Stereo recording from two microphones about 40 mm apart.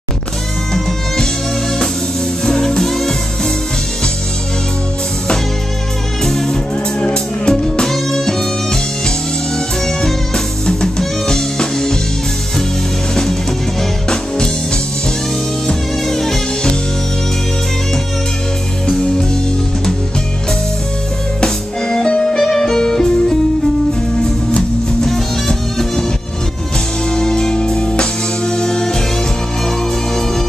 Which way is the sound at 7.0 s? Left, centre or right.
Left.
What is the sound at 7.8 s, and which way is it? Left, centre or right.
Music, centre.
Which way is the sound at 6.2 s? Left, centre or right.
Centre.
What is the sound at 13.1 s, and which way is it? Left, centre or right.
Music, centre.